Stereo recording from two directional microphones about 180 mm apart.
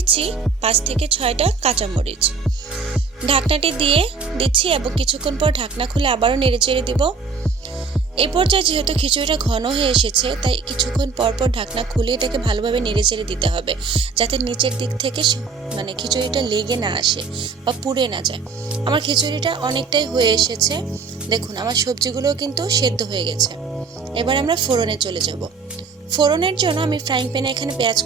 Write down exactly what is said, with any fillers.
দিচ্ছি পাঁচ থেকে ছয়টা কাঁচামরিচ। ঢাকনাটি দিয়ে দিচ্ছি এবং কিছুক্ষণ পর ঢাকনা খুলে আবারও নেড়েচেড়ে দিব। এই পর্যায়ে যেহেতু খিচুড়িটা ঘন হয়ে এসেছে তাই কিছুক্ষণ পর পর ঢাকনা খুলে এটাকে ভালোভাবে নেড়েচেড়ে দিতে হবে, যাতে নিচের দিক থেকে মানে খিচুড়িটা লেগে না আসে বা পুড়ে না যায়। আমার খিচুড়িটা অনেকটাই হয়ে এসেছে, দেখুন আমার সবজিগুলোও কিন্তু সেদ্ধ হয়ে গেছে। এবার আমরা ফোড়নে চলে যাব। ফোড়নের জন্য আমি ফ্রাইং প্যানে এখানে পেঁয়াজ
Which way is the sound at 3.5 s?
30° right (ahead or behind).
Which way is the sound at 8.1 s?
30° right (ahead or behind).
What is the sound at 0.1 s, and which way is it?
Speech, 30° right (ahead or behind).